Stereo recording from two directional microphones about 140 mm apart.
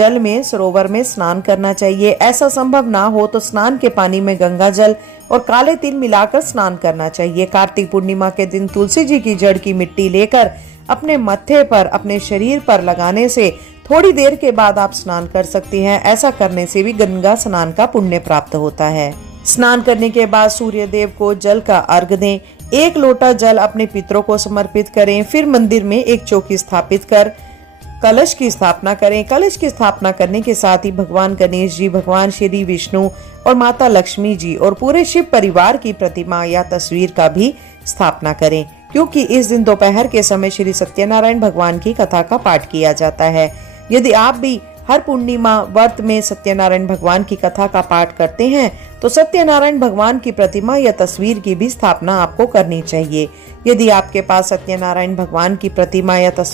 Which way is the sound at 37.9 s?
50° right (ahead or behind).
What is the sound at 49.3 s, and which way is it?
A woman's voice, 45° right (ahead or behind).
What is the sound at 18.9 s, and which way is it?
A woman's voice, 45° right (ahead or behind).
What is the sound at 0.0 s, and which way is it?
A woman's voice, 40° right (ahead or behind).